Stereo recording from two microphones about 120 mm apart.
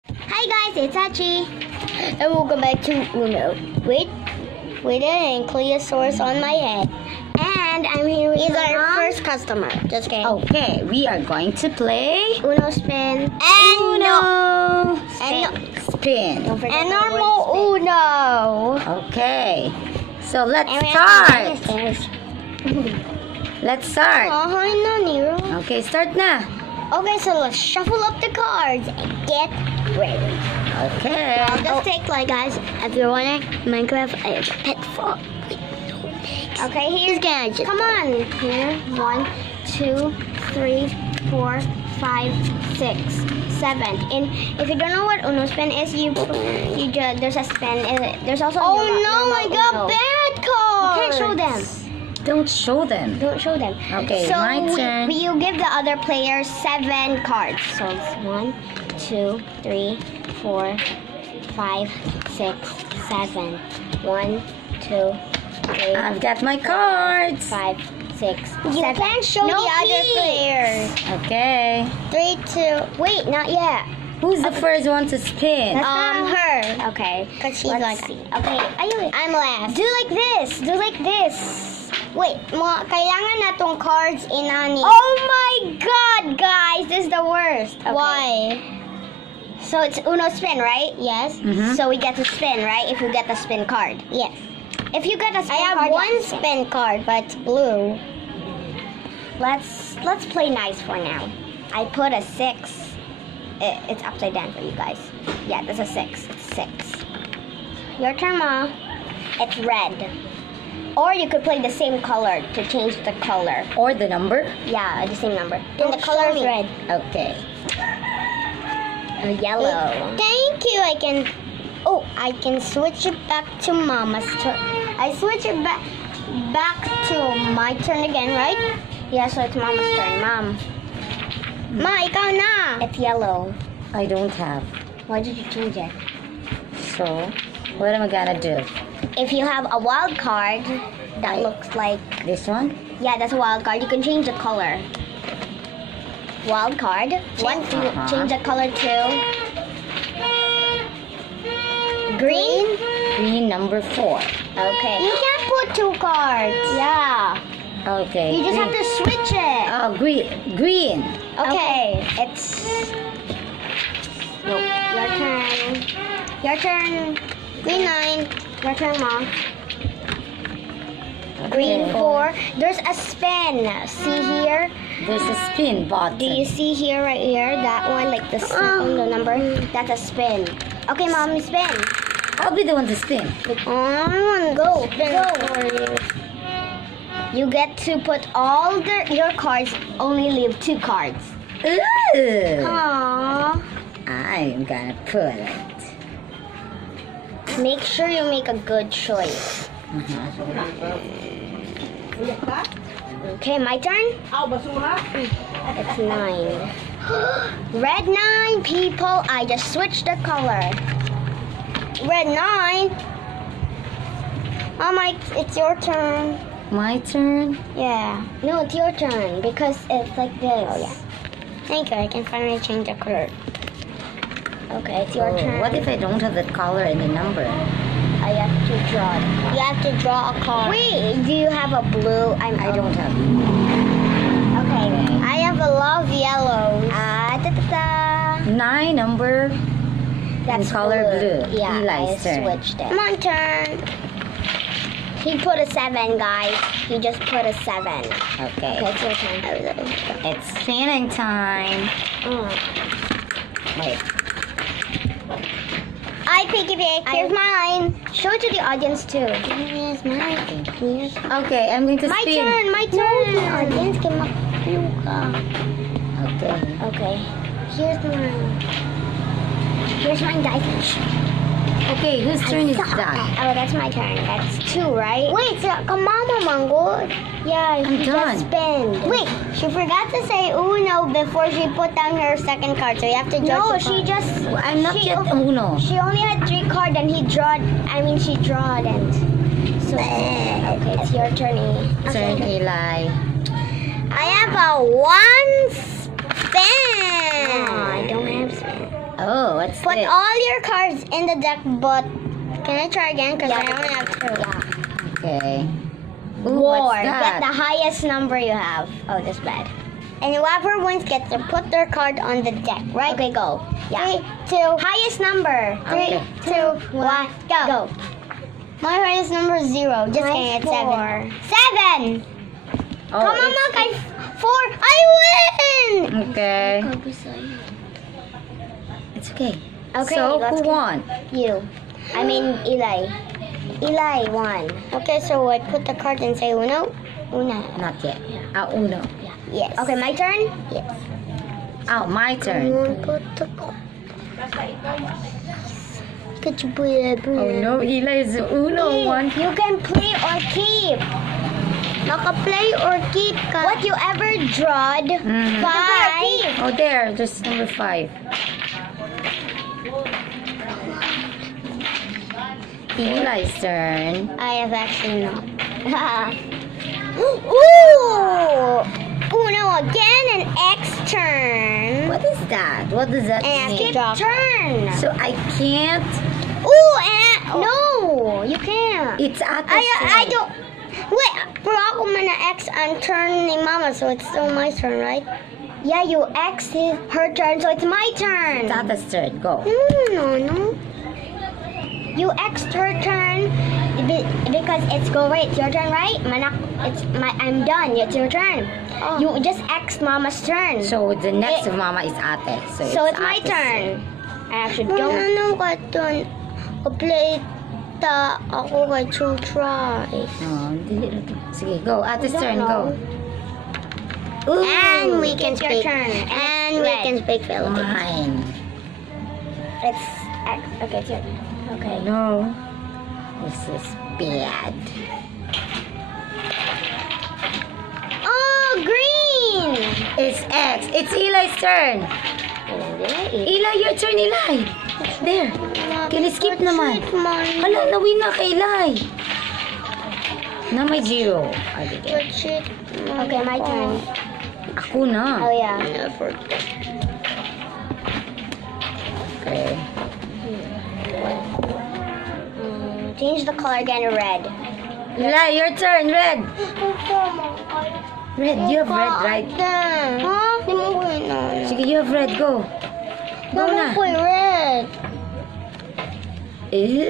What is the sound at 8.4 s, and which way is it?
Speech, 30° left (ahead or behind).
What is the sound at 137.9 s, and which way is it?
A woman's voice, 15° left (ahead or behind).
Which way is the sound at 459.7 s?
30° left (ahead or behind).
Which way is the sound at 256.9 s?
20° left (ahead or behind).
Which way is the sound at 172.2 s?
20° left (ahead or behind).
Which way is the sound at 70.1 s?
20° left (ahead or behind).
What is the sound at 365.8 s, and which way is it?
A child's voice, 15° left (ahead or behind).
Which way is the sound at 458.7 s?
15° left (ahead or behind).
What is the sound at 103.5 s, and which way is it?
A woman's voice, 20° left (ahead or behind).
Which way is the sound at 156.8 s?
15° left (ahead or behind).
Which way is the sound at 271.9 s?
15° left (ahead or behind).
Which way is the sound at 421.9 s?
10° left (ahead or behind).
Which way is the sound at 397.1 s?
10° left (ahead or behind).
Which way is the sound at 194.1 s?
20° left (ahead or behind).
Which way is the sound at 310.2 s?
20° left (ahead or behind).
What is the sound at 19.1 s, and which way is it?
Speech, 20° left (ahead or behind).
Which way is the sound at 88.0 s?
25° left (ahead or behind).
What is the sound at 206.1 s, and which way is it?
A child's voice, 10° left (ahead or behind).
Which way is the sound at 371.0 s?
25° left (ahead or behind).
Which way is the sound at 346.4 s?
5° left (ahead or behind).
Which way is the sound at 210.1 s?
5° left (ahead or behind).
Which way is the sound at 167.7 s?
25° left (ahead or behind).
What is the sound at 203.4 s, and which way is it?
A child's voice, 15° left (ahead or behind).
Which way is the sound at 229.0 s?
5° left (ahead or behind).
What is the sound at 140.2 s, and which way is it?
A woman's voice, 15° left (ahead or behind).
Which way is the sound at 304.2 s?
10° right (ahead or behind).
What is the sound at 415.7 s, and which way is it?
A woman's voice, 15° left (ahead or behind).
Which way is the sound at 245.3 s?
15° left (ahead or behind).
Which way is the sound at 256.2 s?
15° left (ahead or behind).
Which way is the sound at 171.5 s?
15° left (ahead or behind).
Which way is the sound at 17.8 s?
35° right (ahead or behind).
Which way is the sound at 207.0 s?
15° left (ahead or behind).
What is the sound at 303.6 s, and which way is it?
Vehicle, 35° right (ahead or behind).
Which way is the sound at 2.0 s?
25° left (ahead or behind).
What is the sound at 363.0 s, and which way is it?
A child's voice, 15° left (ahead or behind).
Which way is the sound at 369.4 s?
20° left (ahead or behind).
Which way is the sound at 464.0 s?
25° left (ahead or behind).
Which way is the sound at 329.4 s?
15° left (ahead or behind).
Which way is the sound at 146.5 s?
10° left (ahead or behind).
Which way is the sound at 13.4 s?
25° left (ahead or behind).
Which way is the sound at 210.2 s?
Centre (ahead or behind).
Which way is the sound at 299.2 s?
15° left (ahead or behind).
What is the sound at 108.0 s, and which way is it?
A woman's voice, 15° left (ahead or behind).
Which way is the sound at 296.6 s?
20° left (ahead or behind).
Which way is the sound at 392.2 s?
15° left (ahead or behind).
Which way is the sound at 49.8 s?
20° left (ahead or behind).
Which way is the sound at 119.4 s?
20° left (ahead or behind).